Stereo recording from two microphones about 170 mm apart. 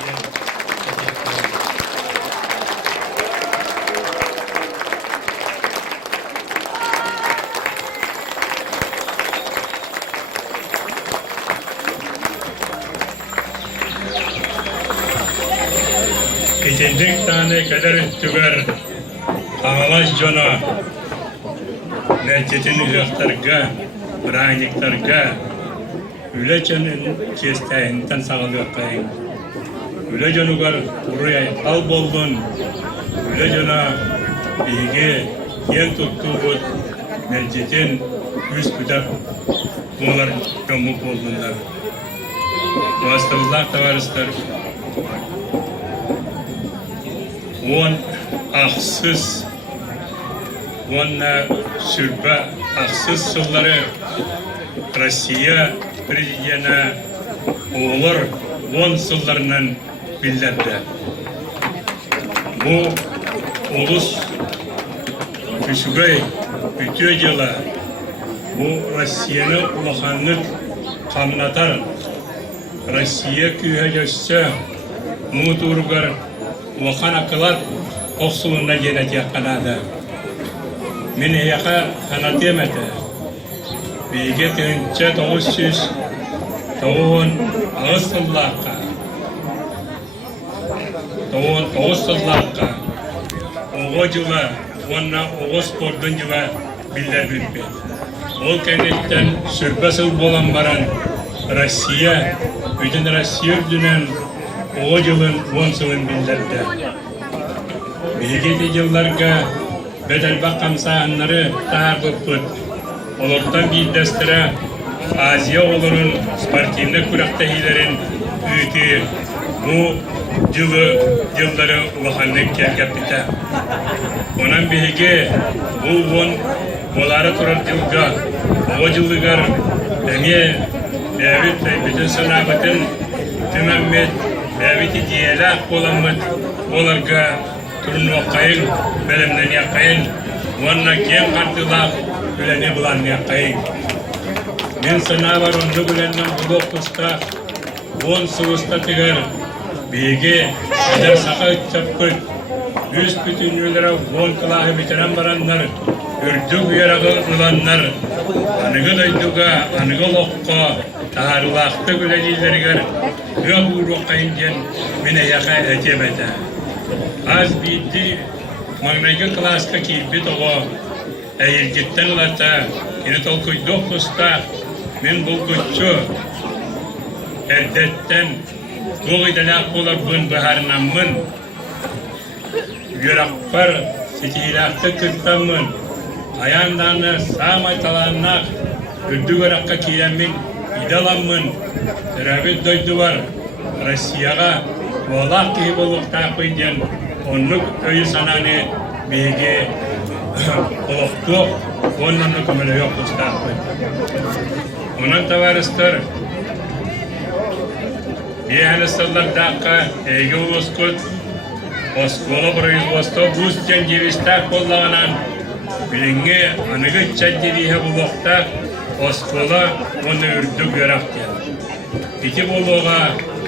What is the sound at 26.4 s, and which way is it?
A man's voice, 20° right (ahead or behind).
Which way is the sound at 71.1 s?
20° right (ahead or behind).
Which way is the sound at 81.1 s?
Centre (ahead or behind).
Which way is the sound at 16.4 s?
25° right (ahead or behind).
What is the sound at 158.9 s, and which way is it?
A man's voice, centre (ahead or behind).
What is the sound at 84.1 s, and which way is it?
A man's voice, centre (ahead or behind).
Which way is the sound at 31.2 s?
20° right (ahead or behind).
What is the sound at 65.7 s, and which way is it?
A man's voice, 20° right (ahead or behind).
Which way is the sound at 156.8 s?
Centre (ahead or behind).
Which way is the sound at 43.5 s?
20° right (ahead or behind).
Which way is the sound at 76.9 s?
Centre (ahead or behind).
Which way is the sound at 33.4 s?
20° right (ahead or behind).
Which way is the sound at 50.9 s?
20° right (ahead or behind).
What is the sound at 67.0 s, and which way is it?
A man's voice, 20° right (ahead or behind).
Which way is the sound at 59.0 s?
20° right (ahead or behind).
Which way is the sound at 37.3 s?
20° right (ahead or behind).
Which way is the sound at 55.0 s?
20° right (ahead or behind).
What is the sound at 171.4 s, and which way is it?
A man's voice, 20° right (ahead or behind).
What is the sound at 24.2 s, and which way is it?
A man's voice, 20° right (ahead or behind).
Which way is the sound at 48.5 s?
20° right (ahead or behind).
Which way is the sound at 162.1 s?
20° right (ahead or behind).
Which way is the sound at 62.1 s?
35° right (ahead or behind).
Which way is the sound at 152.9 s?
25° right (ahead or behind).